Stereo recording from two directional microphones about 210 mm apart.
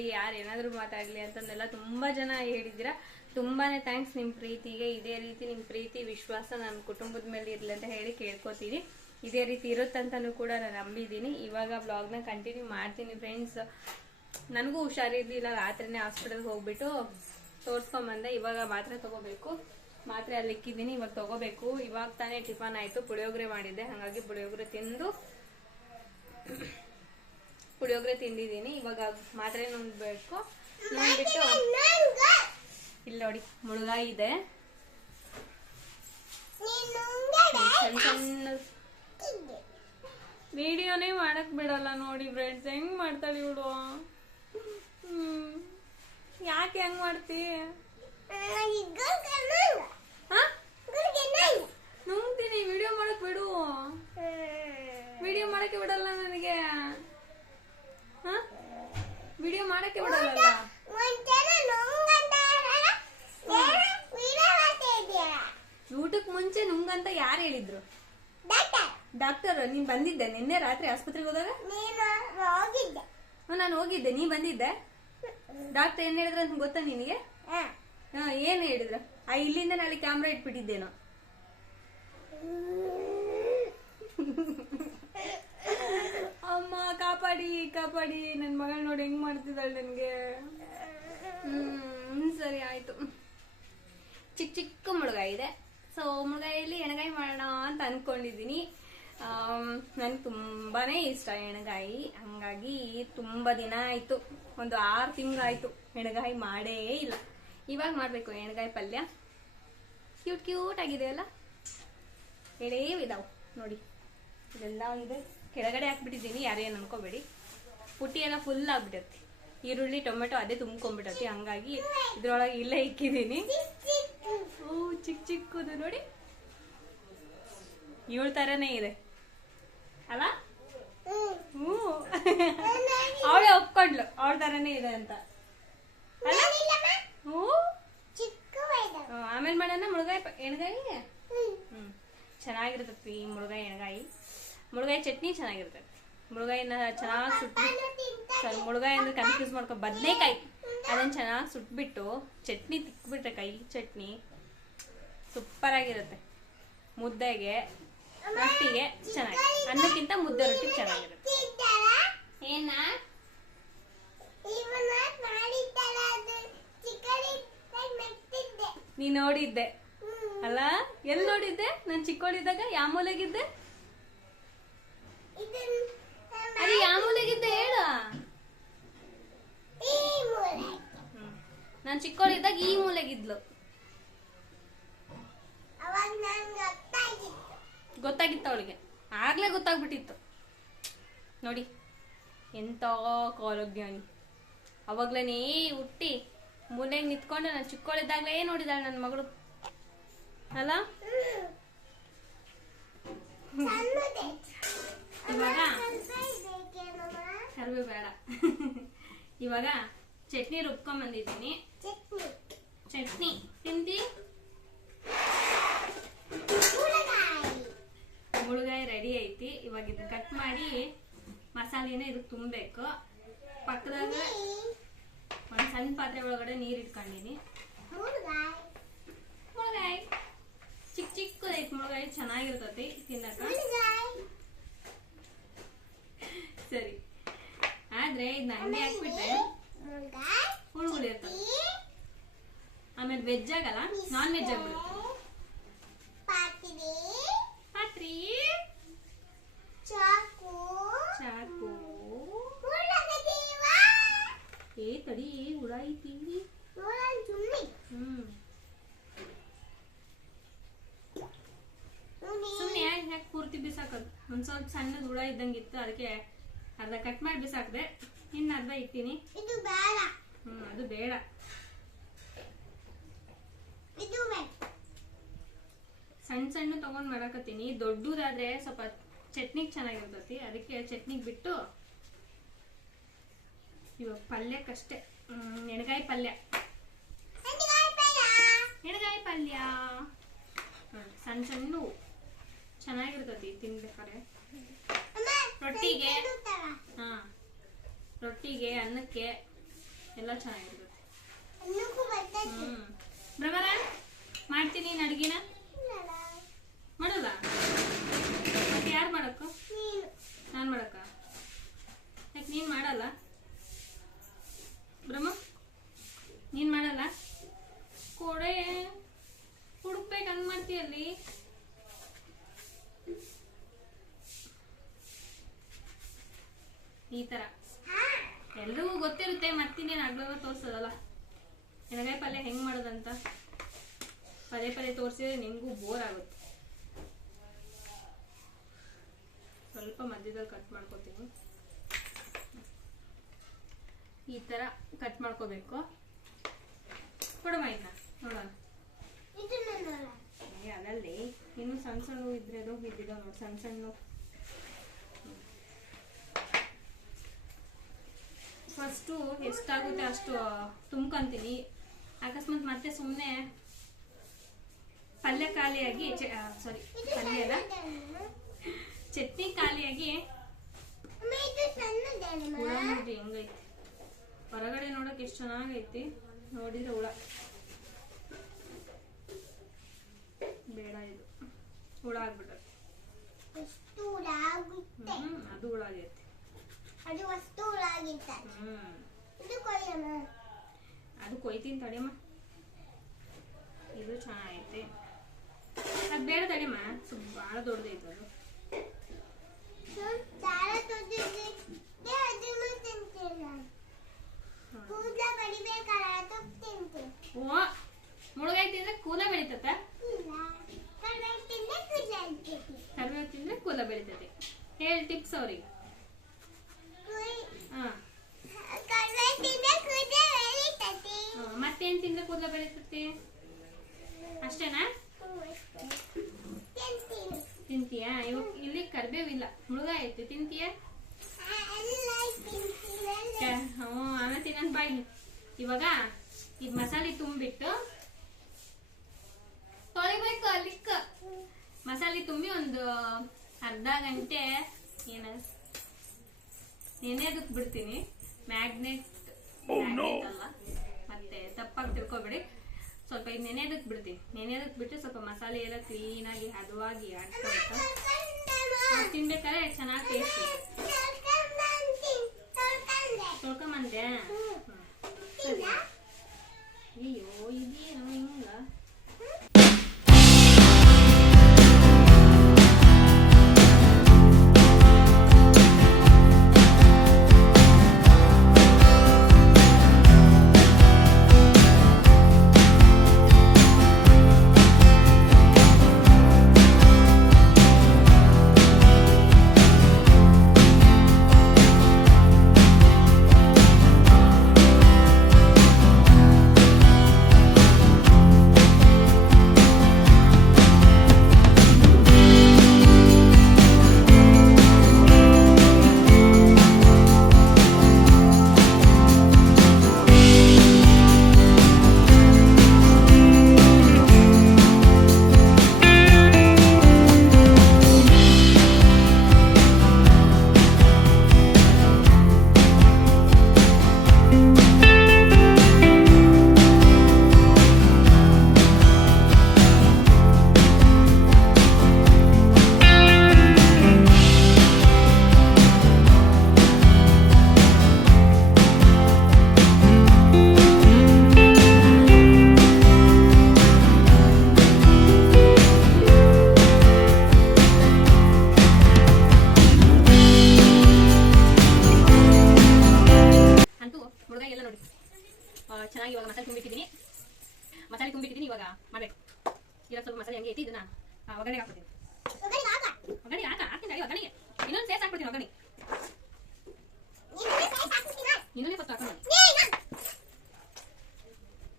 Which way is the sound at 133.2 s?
Centre (ahead or behind).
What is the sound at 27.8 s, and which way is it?
A woman's voice, 5° right (ahead or behind).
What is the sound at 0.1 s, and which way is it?
A woman's voice, 5° right (ahead or behind).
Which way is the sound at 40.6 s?
5° right (ahead or behind).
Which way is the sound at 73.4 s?
10° right (ahead or behind).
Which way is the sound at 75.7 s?
10° right (ahead or behind).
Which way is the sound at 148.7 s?
Centre (ahead or behind).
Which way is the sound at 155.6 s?
Centre (ahead or behind).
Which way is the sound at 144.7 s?
5° right (ahead or behind).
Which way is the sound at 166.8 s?
15° right (ahead or behind).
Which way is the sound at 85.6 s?
10° right (ahead or behind).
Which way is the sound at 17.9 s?
5° right (ahead or behind).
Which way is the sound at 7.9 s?
5° right (ahead or behind).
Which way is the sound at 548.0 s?
Centre (ahead or behind).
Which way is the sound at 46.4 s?
10° right (ahead or behind).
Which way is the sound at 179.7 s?
10° right (ahead or behind).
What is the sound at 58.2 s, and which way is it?
Dog, 10° right (ahead or behind).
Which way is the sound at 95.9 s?
5° right (ahead or behind).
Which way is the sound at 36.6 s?
15° left (ahead or behind).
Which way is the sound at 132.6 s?
15° right (ahead or behind).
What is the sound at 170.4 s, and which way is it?
A woman's voice, 5° right (ahead or behind).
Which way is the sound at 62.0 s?
10° right (ahead or behind).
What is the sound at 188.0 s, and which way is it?
A woman's voice, centre (ahead or behind).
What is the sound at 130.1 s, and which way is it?
A woman's voice, centre (ahead or behind).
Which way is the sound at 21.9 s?
5° right (ahead or behind).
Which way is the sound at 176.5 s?
5° right (ahead or behind).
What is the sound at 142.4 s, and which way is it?
A woman's voice, 5° right (ahead or behind).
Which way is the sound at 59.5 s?
10° right (ahead or behind).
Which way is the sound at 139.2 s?
5° right (ahead or behind).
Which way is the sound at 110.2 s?
5° right (ahead or behind).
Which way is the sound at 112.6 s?
5° right (ahead or behind).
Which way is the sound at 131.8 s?
Centre (ahead or behind).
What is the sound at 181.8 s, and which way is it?
A woman's voice, centre (ahead or behind).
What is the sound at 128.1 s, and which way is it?
A woman's voice, centre (ahead or behind).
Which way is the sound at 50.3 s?
15° right (ahead or behind).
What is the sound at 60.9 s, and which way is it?
Child singing, 10° right (ahead or behind).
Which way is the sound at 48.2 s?
5° right (ahead or behind).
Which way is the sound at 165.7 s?
15° right (ahead or behind).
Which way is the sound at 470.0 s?
Centre (ahead or behind).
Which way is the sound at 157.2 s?
Centre (ahead or behind).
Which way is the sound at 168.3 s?
10° right (ahead or behind).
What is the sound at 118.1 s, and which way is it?
A woman's voice, 5° right (ahead or behind).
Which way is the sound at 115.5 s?
Centre (ahead or behind).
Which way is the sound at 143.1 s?
5° right (ahead or behind).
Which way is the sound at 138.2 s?
20° right (ahead or behind).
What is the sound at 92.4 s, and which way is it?
A woman's voice, 5° right (ahead or behind).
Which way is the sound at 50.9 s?
10° right (ahead or behind).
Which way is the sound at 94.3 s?
5° right (ahead or behind).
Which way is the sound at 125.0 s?
Centre (ahead or behind).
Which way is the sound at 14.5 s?
5° right (ahead or behind).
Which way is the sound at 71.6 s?
10° right (ahead or behind).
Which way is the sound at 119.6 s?
Centre (ahead or behind).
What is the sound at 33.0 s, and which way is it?
Speech, centre (ahead or behind).